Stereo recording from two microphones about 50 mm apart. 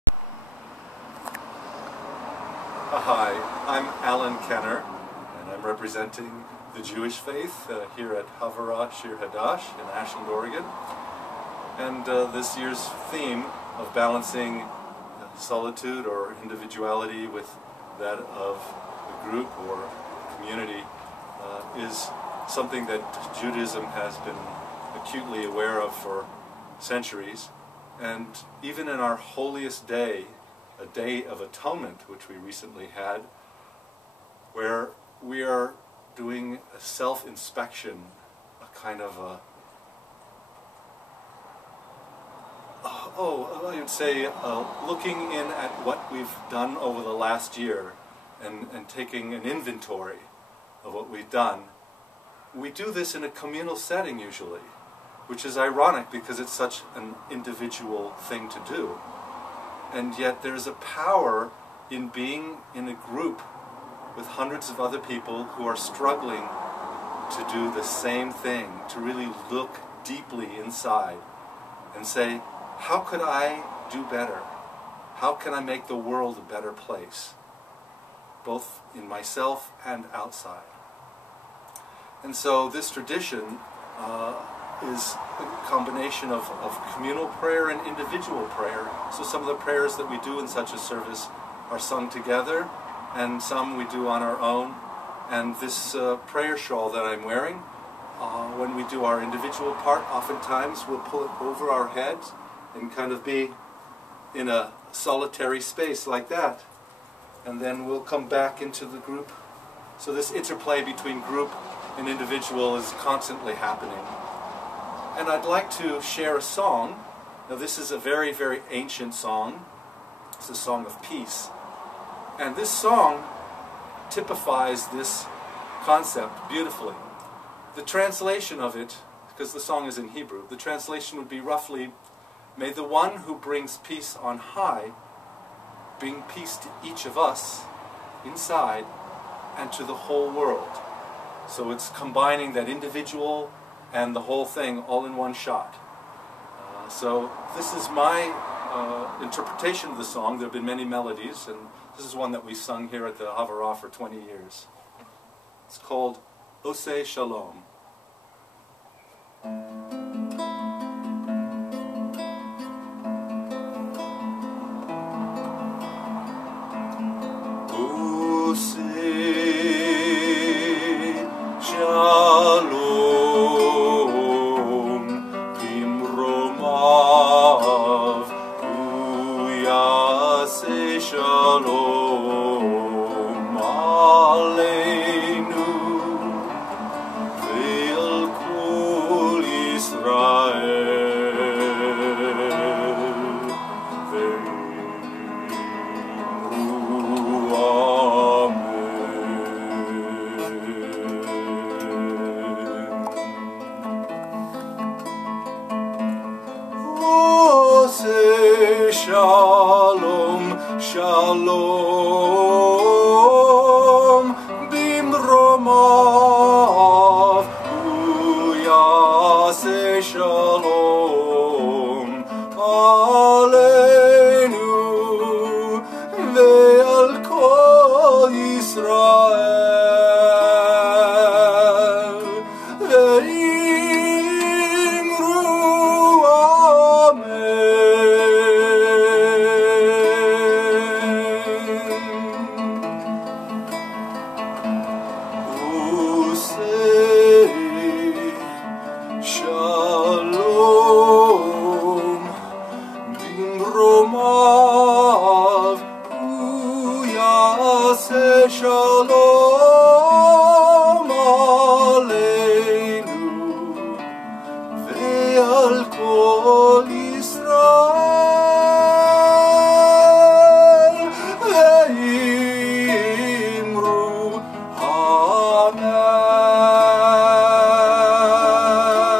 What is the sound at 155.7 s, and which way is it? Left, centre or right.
Speech, centre.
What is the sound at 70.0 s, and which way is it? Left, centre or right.
Speech, centre.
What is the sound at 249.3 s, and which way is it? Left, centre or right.
Music, centre.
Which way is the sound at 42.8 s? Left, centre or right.
Centre.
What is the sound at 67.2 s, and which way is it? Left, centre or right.
Speech, centre.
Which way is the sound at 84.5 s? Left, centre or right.
Centre.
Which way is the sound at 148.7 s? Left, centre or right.
Centre.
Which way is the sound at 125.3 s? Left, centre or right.
Centre.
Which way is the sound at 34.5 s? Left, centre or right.
Centre.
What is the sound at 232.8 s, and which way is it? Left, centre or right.
Music, centre.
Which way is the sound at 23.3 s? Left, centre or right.
Centre.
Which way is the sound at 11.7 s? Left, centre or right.
Centre.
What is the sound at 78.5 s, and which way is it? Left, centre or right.
Speech, centre.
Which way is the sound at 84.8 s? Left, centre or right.
Centre.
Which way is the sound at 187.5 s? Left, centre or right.
Centre.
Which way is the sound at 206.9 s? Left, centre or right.
Centre.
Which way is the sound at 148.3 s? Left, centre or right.
Centre.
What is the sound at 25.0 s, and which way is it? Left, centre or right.
Speech, centre.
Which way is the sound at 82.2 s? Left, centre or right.
Centre.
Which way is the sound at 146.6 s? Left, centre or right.
Centre.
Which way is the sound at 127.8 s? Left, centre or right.
Centre.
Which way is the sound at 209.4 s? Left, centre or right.
Centre.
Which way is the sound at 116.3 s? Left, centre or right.
Centre.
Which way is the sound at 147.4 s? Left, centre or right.
Centre.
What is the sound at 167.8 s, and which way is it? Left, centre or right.
Music, centre.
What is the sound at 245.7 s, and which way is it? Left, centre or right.
Music, centre.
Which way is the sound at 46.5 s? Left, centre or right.
Centre.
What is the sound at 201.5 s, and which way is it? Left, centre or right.
Music, centre.